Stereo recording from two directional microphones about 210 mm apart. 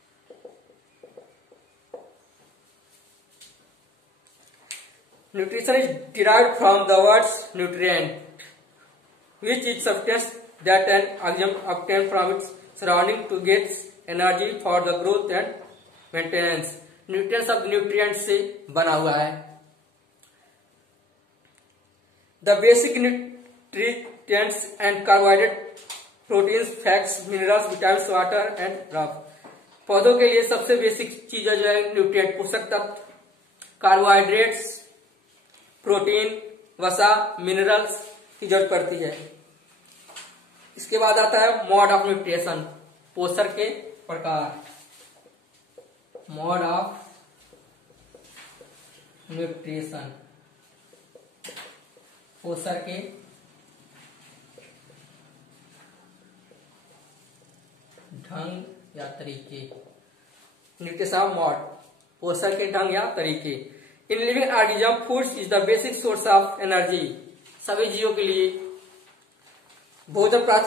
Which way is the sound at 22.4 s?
15° right (ahead or behind).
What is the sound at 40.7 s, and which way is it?
Speech, 15° right (ahead or behind).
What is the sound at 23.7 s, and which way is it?
Speech, 10° right (ahead or behind).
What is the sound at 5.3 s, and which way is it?
Speech, 10° right (ahead or behind).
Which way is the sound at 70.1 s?
15° right (ahead or behind).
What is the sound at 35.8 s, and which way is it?
Speech, 10° right (ahead or behind).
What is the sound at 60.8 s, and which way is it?
Speech, 15° right (ahead or behind).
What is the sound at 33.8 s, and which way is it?
Speech, 10° right (ahead or behind).